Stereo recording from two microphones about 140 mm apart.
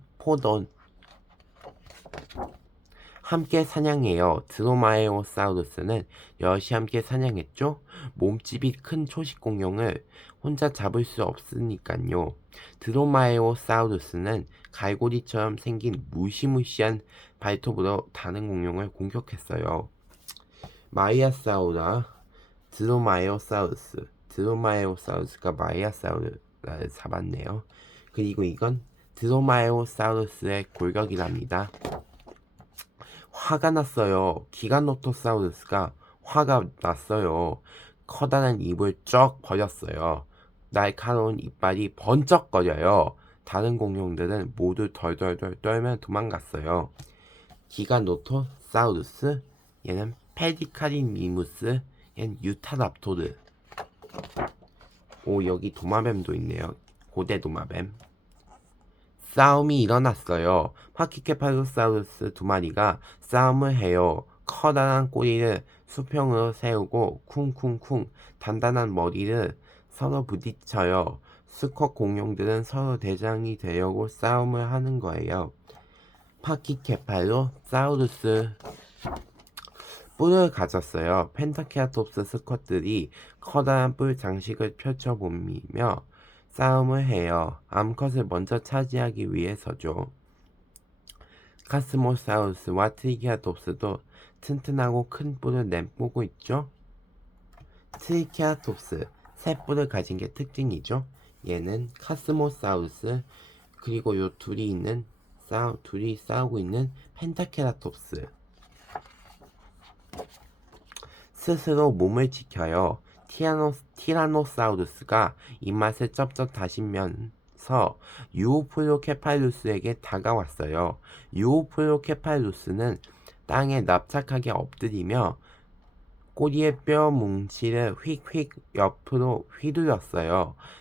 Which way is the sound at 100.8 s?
30° right (ahead or behind).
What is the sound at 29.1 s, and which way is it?
Speech, 30° right (ahead or behind).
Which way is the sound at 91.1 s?
15° right (ahead or behind).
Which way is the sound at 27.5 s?
30° right (ahead or behind).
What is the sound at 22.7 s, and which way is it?
Speech, 30° right (ahead or behind).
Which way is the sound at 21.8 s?
40° right (ahead or behind).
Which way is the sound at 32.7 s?
20° right (ahead or behind).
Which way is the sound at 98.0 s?
20° right (ahead or behind).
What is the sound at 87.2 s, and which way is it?
Speech, 15° right (ahead or behind).